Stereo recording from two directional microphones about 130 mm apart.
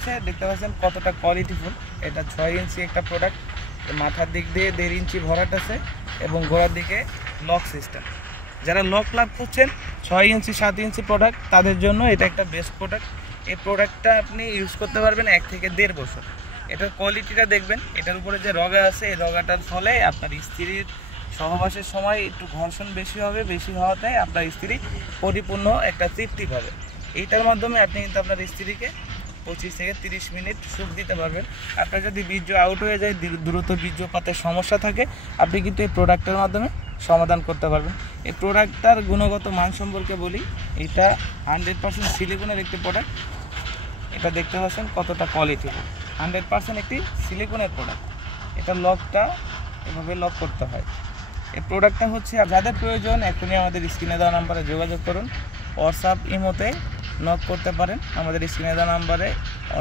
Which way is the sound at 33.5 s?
55° left (ahead or behind).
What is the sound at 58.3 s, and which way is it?
Speech, 90° left.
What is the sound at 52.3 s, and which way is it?
Speech, 90° left.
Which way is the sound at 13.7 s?
90° left.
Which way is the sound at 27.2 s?
70° left (ahead or behind).